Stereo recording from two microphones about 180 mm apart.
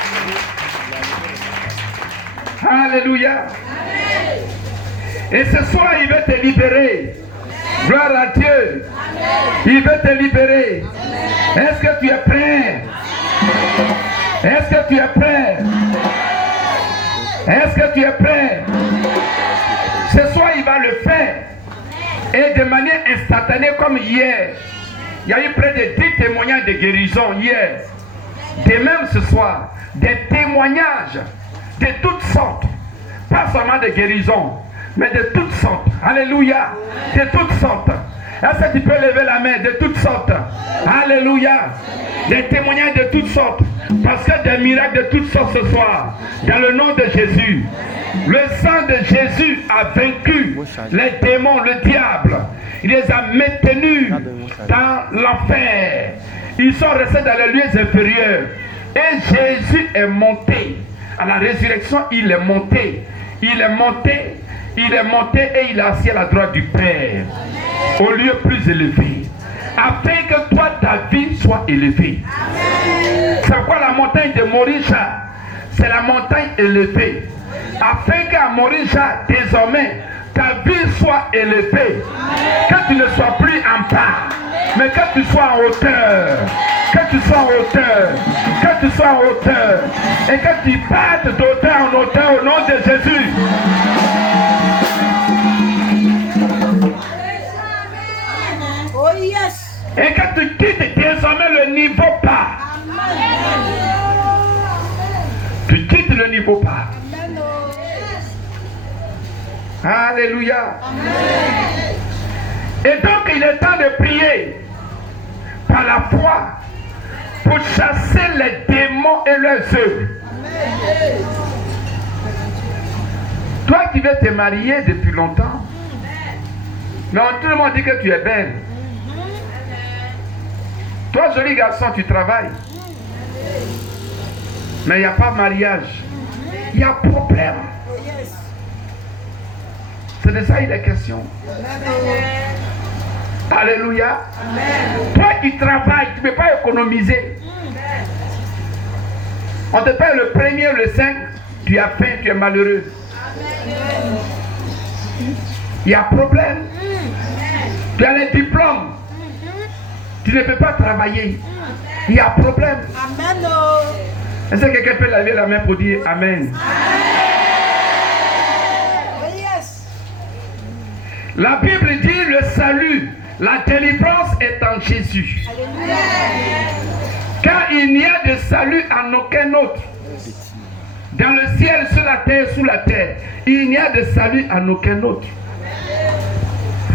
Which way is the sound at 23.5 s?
65° left (ahead or behind).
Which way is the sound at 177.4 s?
65° left (ahead or behind).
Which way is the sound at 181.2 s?
70° left (ahead or behind).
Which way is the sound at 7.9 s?
65° left (ahead or behind).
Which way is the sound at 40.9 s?
65° left (ahead or behind).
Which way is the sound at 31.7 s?
65° left (ahead or behind).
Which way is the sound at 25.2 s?
65° left (ahead or behind).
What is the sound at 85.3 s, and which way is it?
A man's voice, 60° left (ahead or behind).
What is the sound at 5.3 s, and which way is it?
A man's voice, 70° left (ahead or behind).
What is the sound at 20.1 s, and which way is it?
A man's voice, 65° left (ahead or behind).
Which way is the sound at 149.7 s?
65° left (ahead or behind).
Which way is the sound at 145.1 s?
65° left (ahead or behind).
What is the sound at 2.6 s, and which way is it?
A man's voice, 70° left (ahead or behind).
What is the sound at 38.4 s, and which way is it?
Speech, 65° left (ahead or behind).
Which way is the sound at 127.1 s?
65° left (ahead or behind).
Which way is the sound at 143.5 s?
70° left (ahead or behind).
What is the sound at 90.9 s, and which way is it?
A man's voice, 65° left (ahead or behind).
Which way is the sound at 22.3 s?
65° left (ahead or behind).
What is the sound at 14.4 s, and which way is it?
A man's voice, 70° left (ahead or behind).